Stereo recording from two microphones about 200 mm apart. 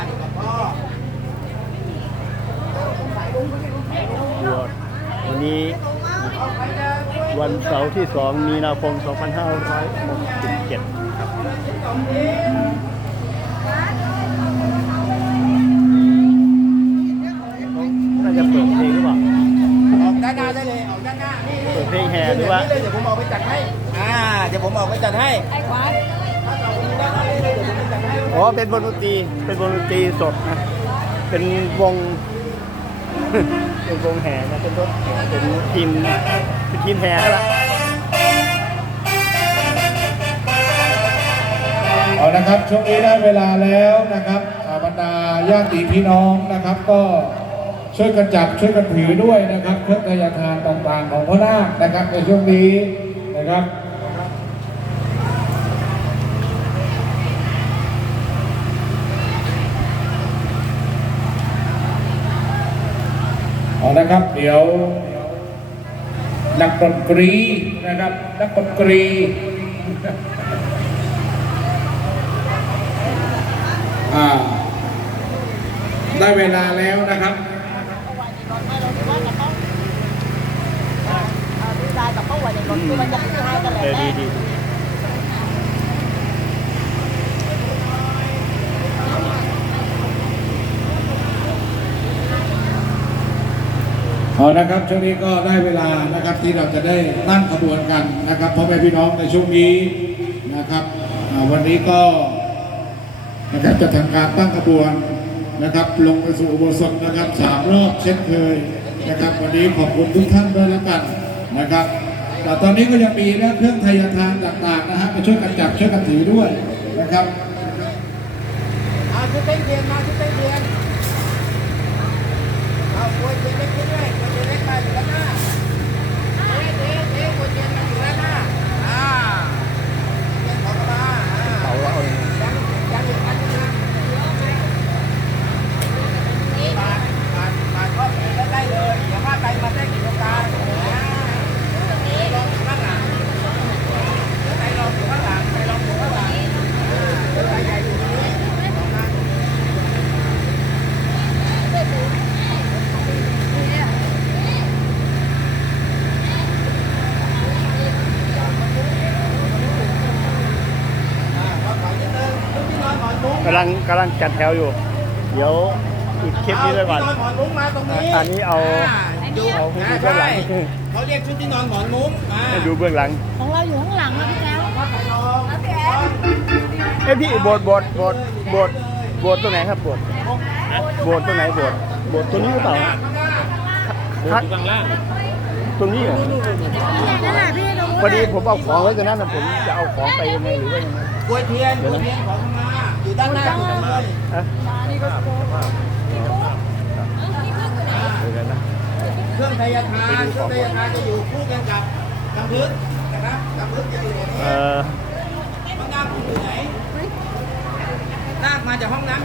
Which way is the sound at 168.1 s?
15° left (ahead or behind).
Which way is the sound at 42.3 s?
Centre (ahead or behind).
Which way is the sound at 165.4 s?
20° left (ahead or behind).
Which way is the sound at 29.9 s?
10° right (ahead or behind).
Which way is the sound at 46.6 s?
Centre (ahead or behind).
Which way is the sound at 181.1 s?
Centre (ahead or behind).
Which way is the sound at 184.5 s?
30° right (ahead or behind).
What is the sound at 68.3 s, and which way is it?
A man's voice, centre (ahead or behind).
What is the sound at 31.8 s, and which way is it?
Speech, 15° right (ahead or behind).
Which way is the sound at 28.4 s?
15° right (ahead or behind).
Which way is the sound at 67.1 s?
10° right (ahead or behind).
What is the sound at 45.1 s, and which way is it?
Mantra, centre (ahead or behind).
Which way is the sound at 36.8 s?
10° right (ahead or behind).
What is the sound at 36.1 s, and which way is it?
Speech, 10° left (ahead or behind).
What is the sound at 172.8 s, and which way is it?
Speech, 5° left (ahead or behind).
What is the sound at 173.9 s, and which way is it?
Speech, 65° right (ahead or behind).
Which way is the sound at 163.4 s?
5° left (ahead or behind).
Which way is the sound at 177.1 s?
5° left (ahead or behind).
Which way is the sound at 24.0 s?
10° right (ahead or behind).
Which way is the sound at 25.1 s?
30° right (ahead or behind).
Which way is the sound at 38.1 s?
5° left (ahead or behind).